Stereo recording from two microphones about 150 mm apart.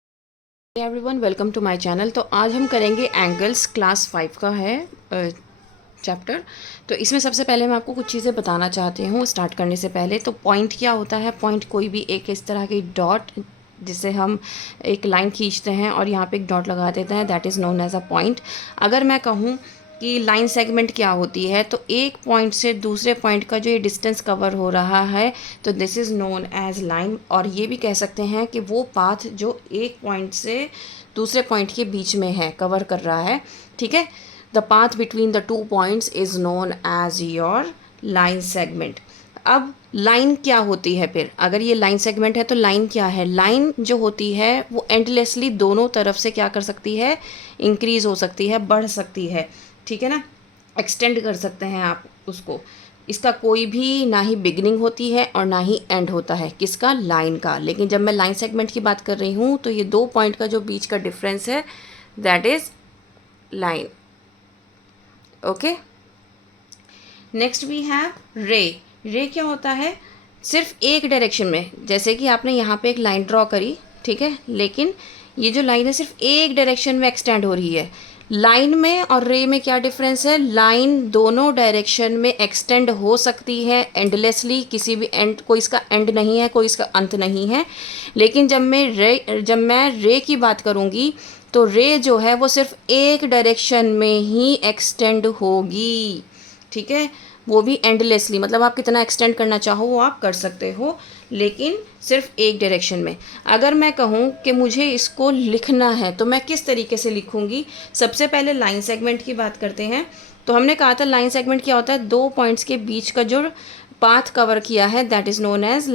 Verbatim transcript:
Hey everyone, welcome to my channel. तो आज हम करेंगे एंगल्स, क्लास फाइव का है चैप्टर। तो इसमें सबसे पहले मैं आपको कुछ चीज़ें बताना चाहती हूँ स्टार्ट करने से पहले। तो पॉइंट क्या होता है? पॉइंट कोई भी एक इस तरह की डॉट जिसे हम एक लाइन खींचते हैं और यहाँ पे एक डॉट लगा देते हैं, that is known as a point. अगर मैं कहूँ कि लाइन सेगमेंट क्या होती है, तो एक पॉइंट से दूसरे पॉइंट का जो ये डिस्टेंस कवर हो रहा है, तो this is known as line. और ये भी कह सकते हैं कि वो पाथ जो एक पॉइंट से दूसरे पॉइंट के बीच में है, कवर कर रहा है, ठीक है। The path between the two points is known as your line segment. अब लाइन क्या होती है फिर? अगर ये लाइन सेगमेंट है तो लाइन क्या है? लाइन जो होती है वो एंडलेसली दोनों तरफ से क्या कर सकती है? इंक्रीज़ हो सकती है, बढ़ सकती है, ठीक है ना। एक्सटेंड कर सकते हैं आप उसको। इसका कोई भी ना ही बिगिनिंग होती है और ना ही एंड होता है, किसका? लाइन का। लेकिन जब मैं लाइन सेगमेंट की बात कर रही हूँ तो ये दो पॉइंट का जो बीच का डिफरेंस है, that is line. Okay, next we have रे। रे क्या होता है? सिर्फ एक डायरेक्शन में, जैसे कि आपने यहाँ पे एक लाइन ड्रॉ करी, ठीक है, लेकिन ये जो लाइन है सिर्फ एक डायरेक्शन में एक्सटेंड हो रही है। लाइन में और रे में क्या डिफरेंस है? लाइन दोनों डायरेक्शन में एक्सटेंड हो सकती है एंडलेसली, किसी भी एंड, कोई इसका एंड नहीं है, कोई इसका अंत नहीं है। लेकिन जब मैं रे जब मैं रे की बात करूँगी तो रे जो है वो सिर्फ एक डायरेक्शन में ही एक्सटेंड होगी, ठीक है, वो भी एंडलेसली। मतलब आप कितना एक्सटेंड करना चाहो वो आप कर सकते हो, लेकिन सिर्फ एक डायरेक्शन में। अगर मैं कहूँ कि मुझे इसको लिखना है तो मैं किस तरीके से लिखूँगी? सबसे पहले लाइन सेगमेंट की बात करते हैं। तो हमने कहा था लाइन सेगमेंट क्या होता है? दो पॉइंट्स के बीच का जो पाथ कवर किया है, दैट इज़ नोन एज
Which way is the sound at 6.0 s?
70° left (ahead or behind).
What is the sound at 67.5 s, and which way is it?
Speech, 55° left (ahead or behind).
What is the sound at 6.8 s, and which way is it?
A woman's voice, 55° left (ahead or behind).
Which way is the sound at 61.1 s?
5° left (ahead or behind).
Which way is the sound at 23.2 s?
45° left (ahead or behind).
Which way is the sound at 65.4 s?
15° left (ahead or behind).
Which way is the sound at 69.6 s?
45° left (ahead or behind).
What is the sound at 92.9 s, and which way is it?
A woman's voice, 30° left (ahead or behind).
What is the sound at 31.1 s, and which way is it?
A woman's voice, 35° left (ahead or behind).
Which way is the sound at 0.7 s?
45° left (ahead or behind).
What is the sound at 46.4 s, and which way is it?
A woman's voice, 45° left (ahead or behind).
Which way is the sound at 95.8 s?
50° left (ahead or behind).